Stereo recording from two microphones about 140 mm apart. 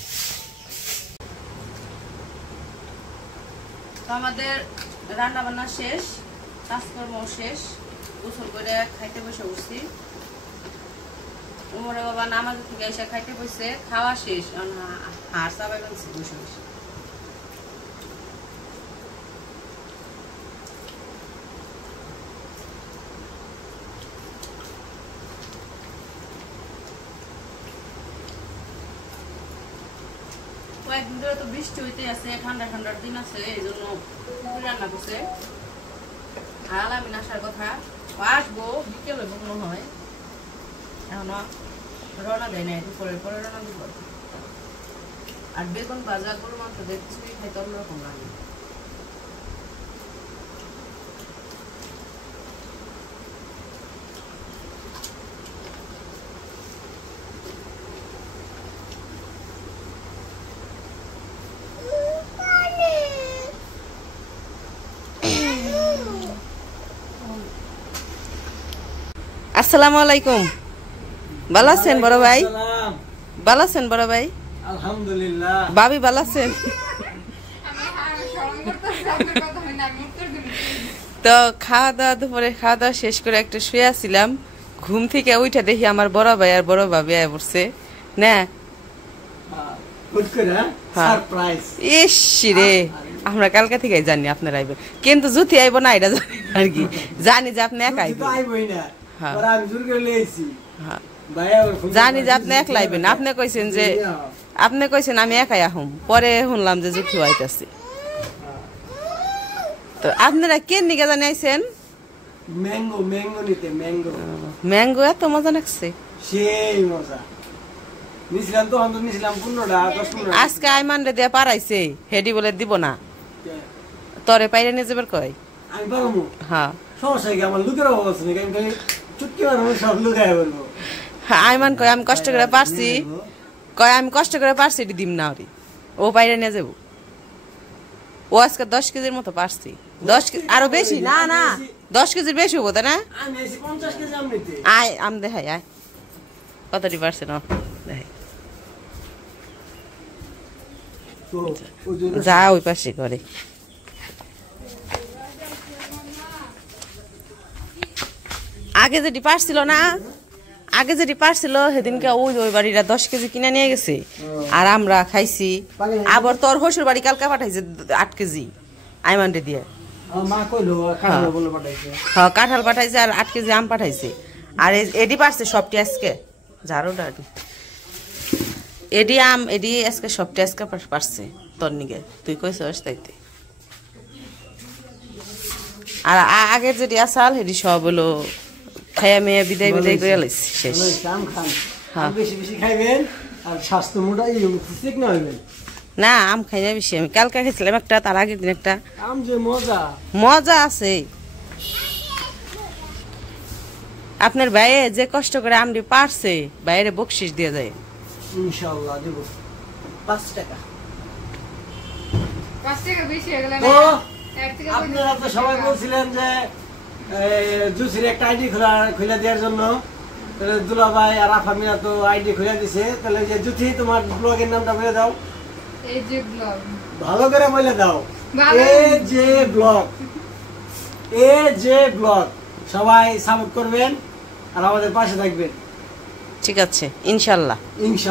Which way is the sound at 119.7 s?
5° left (ahead or behind).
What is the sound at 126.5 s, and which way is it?
A woman's voice, 10° left (ahead or behind).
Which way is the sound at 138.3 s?
5° left (ahead or behind).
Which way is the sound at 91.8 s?
10° left (ahead or behind).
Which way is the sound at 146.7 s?
5° left (ahead or behind).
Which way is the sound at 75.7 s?
5° left (ahead or behind).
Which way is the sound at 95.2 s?
10° left (ahead or behind).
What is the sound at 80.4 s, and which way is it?
Speech, 5° left (ahead or behind).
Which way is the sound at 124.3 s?
5° left (ahead or behind).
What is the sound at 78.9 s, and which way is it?
Speech, 5° left (ahead or behind).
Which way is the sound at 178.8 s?
10° left (ahead or behind).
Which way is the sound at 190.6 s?
10° left (ahead or behind).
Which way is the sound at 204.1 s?
5° left (ahead or behind).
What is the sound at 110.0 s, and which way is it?
A woman's voice, 10° left (ahead or behind).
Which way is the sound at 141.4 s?
5° left (ahead or behind).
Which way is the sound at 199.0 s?
20° left (ahead or behind).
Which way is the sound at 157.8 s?
Centre (ahead or behind).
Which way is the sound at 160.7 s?
5° left (ahead or behind).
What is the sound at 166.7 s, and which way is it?
A woman's voice, centre (ahead or behind).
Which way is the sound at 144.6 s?
5° left (ahead or behind).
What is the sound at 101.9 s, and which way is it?
A woman's voice, 5° left (ahead or behind).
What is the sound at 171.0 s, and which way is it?
A woman's voice, 15° left (ahead or behind).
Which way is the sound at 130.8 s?
5° left (ahead or behind).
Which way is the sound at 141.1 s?
15° right (ahead or behind).